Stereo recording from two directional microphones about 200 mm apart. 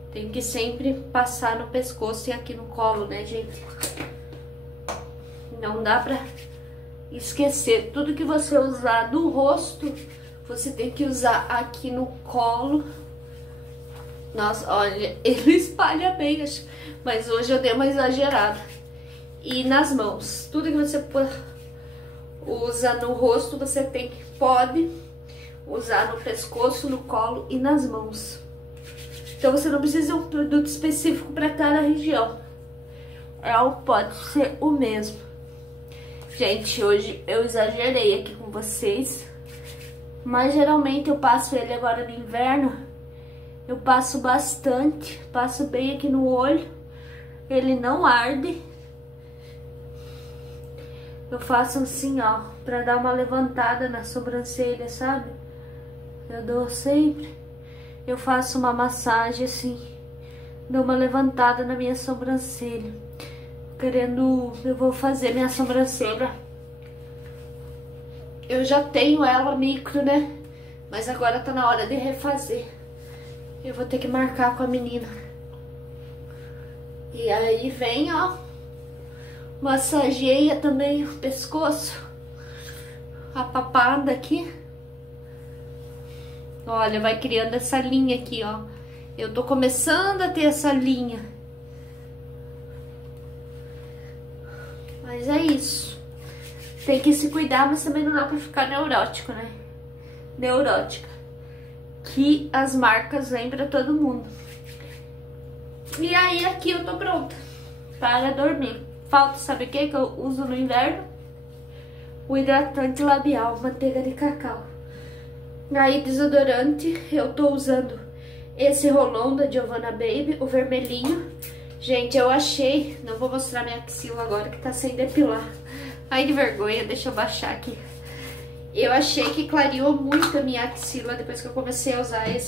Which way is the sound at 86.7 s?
5° right (ahead or behind).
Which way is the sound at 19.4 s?
Centre (ahead or behind).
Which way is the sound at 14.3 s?
Centre (ahead or behind).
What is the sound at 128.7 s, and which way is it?
A woman's voice, 5° right (ahead or behind).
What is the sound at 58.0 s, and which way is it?
A woman's voice, centre (ahead or behind).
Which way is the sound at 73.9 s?
Centre (ahead or behind).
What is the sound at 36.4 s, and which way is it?
A woman's voice, 5° right (ahead or behind).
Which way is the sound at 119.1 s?
5° right (ahead or behind).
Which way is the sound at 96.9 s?
10° right (ahead or behind).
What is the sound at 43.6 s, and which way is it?
A woman's voice, centre (ahead or behind).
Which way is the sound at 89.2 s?
Centre (ahead or behind).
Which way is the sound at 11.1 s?
5° right (ahead or behind).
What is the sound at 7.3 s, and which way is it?
A woman's voice, centre (ahead or behind).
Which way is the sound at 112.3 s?
5° right (ahead or behind).